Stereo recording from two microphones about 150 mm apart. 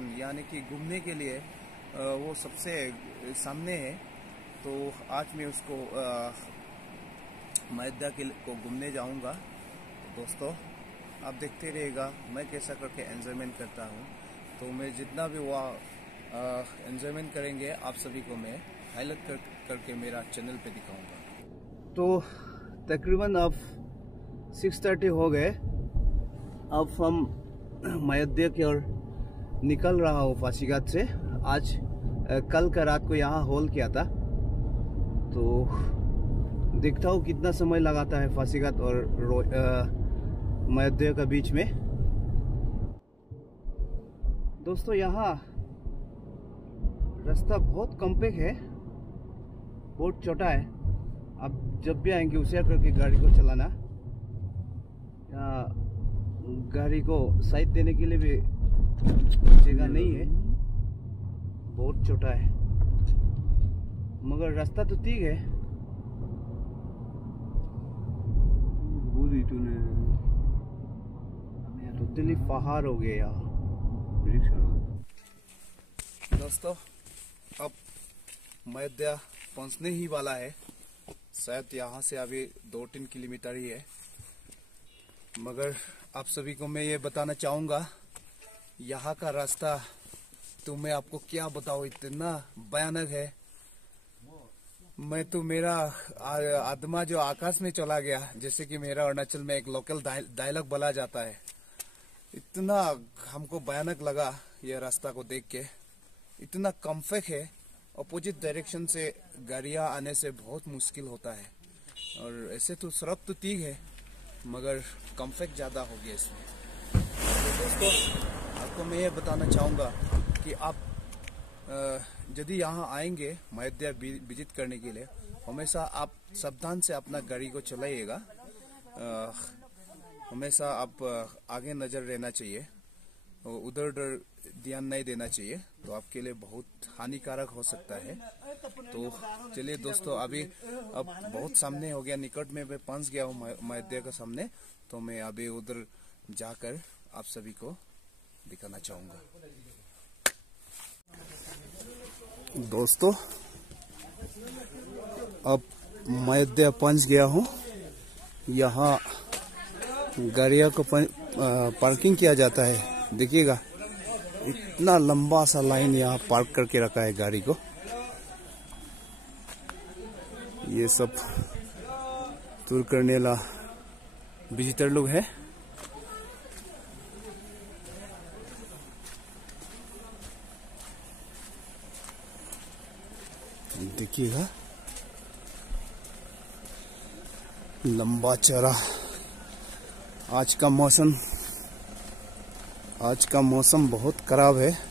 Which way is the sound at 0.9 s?
20° right (ahead or behind).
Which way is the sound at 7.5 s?
20° right (ahead or behind).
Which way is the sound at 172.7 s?
15° right (ahead or behind).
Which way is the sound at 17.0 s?
35° right (ahead or behind).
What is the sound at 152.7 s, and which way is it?
Speech, 20° right (ahead or behind).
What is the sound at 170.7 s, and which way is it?
Speech, 20° right (ahead or behind).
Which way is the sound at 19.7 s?
35° right (ahead or behind).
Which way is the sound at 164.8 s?
20° right (ahead or behind).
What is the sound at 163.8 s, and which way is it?
Music, 90° left.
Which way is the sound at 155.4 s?
25° right (ahead or behind).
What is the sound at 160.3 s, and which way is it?
Speech, 25° right (ahead or behind).